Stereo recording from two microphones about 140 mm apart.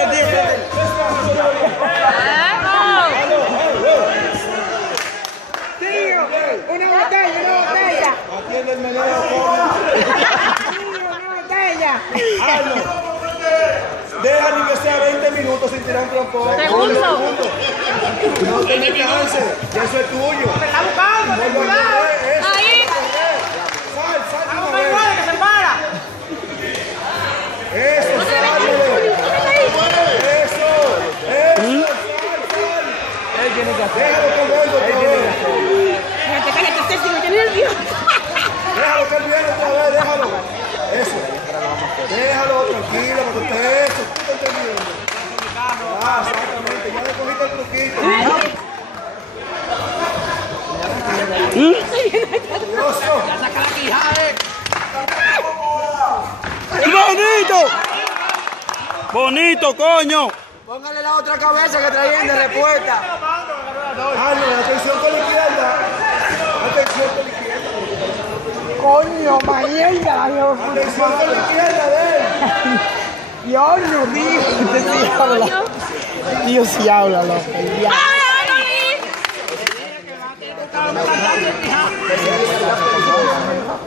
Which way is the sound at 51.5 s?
5° right (ahead or behind).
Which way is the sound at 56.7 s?
5° left (ahead or behind).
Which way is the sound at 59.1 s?
5° right (ahead or behind).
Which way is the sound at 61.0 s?
45° left (ahead or behind).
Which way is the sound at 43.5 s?
30° right (ahead or behind).